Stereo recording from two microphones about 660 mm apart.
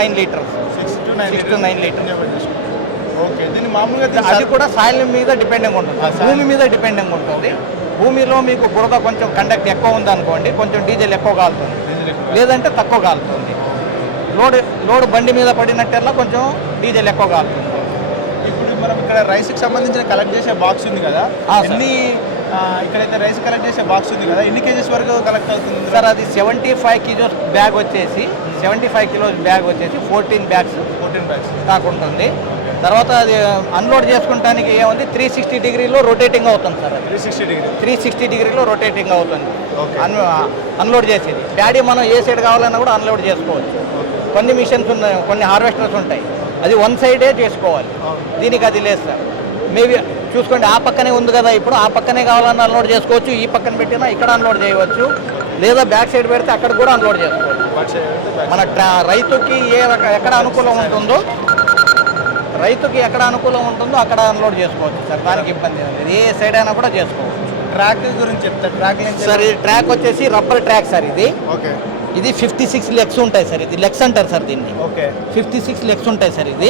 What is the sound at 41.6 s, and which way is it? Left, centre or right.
Speech, right.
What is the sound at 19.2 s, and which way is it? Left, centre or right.
Speech, left.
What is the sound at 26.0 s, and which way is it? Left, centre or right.
Speech, right.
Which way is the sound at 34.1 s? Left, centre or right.
Right.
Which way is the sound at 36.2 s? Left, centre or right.
Right.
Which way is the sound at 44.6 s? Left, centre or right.
Right.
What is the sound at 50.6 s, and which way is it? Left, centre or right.
A man's voice, right.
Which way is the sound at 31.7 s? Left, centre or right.
Right.